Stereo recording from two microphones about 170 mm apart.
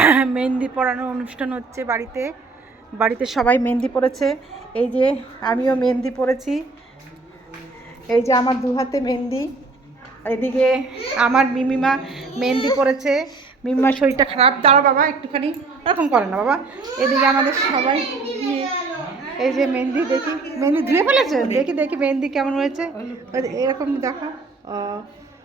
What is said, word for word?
মেহেন্দি পরানোর অনুষ্ঠান হচ্ছে বাড়িতে বাড়িতে সবাই মেহেন্দি পরেছে। এই যে আমিও মেহেন্দি পরেছি, এই যে আমার দু হাতে মেহেন্দি। এদিকে আমার মিমিমা মেহেন্দি পরেছে, মিমিমার শরীরটা খারাপ, দাঁড়া বাবা একটুখানি, এরকম করে না বাবা। এদিকে আমাদের সবাই এই যে মেহেন্দি, দেখি মেহেন্দি ধুয়ে ফেলেছে, দেখি দেখি মেহেন্দি কেমন হয়েছে, এরকম দেখো।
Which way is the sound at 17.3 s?
25° right (ahead or behind).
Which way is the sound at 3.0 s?
5° right (ahead or behind).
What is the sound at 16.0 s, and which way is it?
A woman's voice, 5° right (ahead or behind).